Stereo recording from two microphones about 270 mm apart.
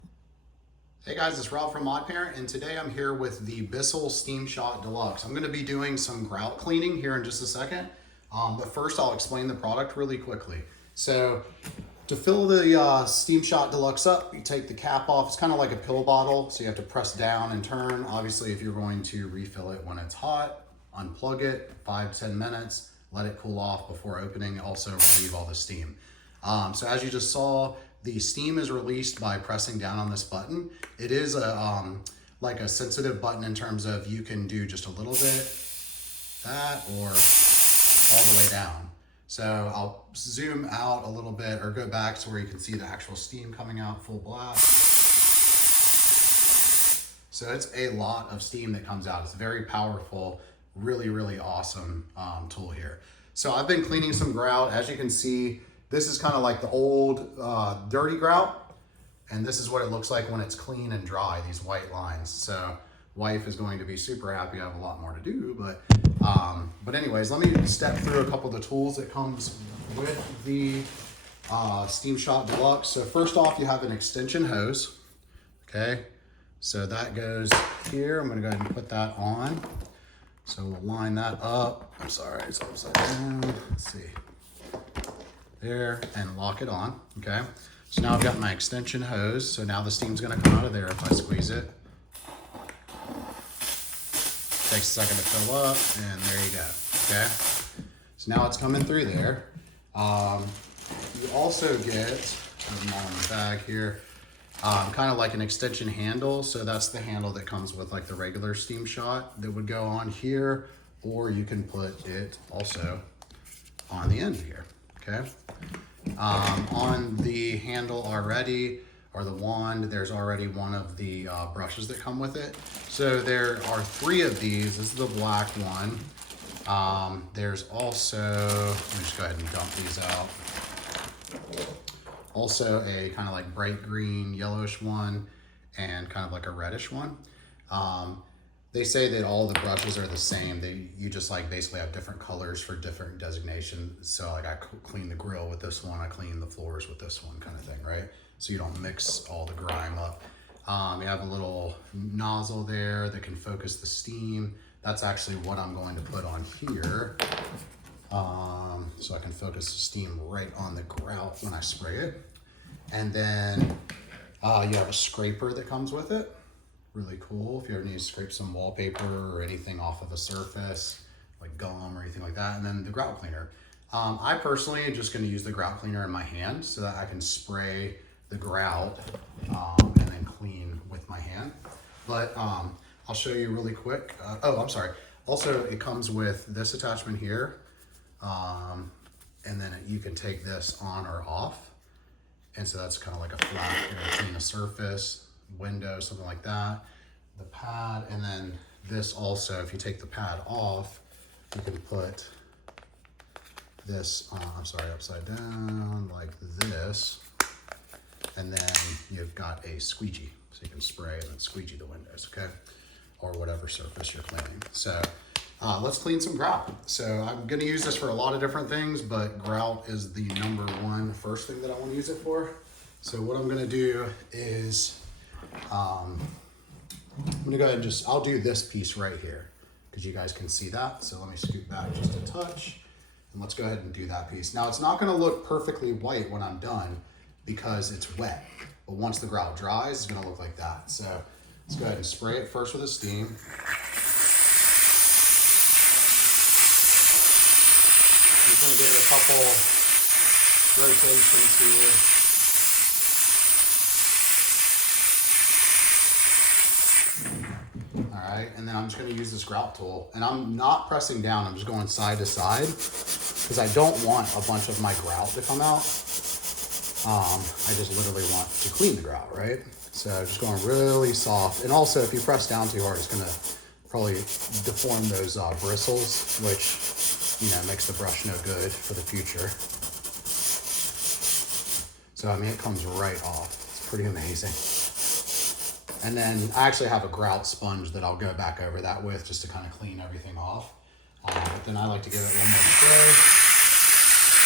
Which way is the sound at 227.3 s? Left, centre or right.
Centre.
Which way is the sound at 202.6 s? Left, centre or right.
Centre.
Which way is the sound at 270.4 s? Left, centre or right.
Centre.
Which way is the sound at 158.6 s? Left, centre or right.
Centre.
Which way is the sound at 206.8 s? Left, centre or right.
Centre.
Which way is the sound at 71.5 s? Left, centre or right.
Centre.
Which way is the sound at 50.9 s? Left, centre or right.
Centre.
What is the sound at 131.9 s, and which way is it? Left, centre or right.
Speech, left.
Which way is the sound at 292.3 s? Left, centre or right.
Centre.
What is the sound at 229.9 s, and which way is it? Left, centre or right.
Speech, centre.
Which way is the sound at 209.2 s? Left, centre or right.
Centre.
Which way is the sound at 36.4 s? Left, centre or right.
Centre.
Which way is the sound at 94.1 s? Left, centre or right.
Centre.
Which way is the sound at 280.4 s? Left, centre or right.
Centre.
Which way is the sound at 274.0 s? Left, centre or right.
Centre.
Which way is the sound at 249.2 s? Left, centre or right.
Centre.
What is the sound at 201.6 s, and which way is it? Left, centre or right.
Speech, centre.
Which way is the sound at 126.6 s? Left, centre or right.
Centre.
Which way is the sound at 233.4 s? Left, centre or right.
Centre.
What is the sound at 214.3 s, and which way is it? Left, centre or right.
Speech, centre.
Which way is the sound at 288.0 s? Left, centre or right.
Left.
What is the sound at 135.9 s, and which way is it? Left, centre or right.
Speech, centre.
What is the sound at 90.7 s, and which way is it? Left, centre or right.
Computer keyboard, centre.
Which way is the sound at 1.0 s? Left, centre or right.
Centre.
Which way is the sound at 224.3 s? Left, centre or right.
Centre.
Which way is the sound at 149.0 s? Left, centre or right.
Centre.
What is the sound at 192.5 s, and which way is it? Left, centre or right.
Rub, centre.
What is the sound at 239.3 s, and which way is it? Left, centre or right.
Speech, centre.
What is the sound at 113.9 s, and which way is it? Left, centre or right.
Speech, centre.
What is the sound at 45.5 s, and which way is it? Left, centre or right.
Steam, centre.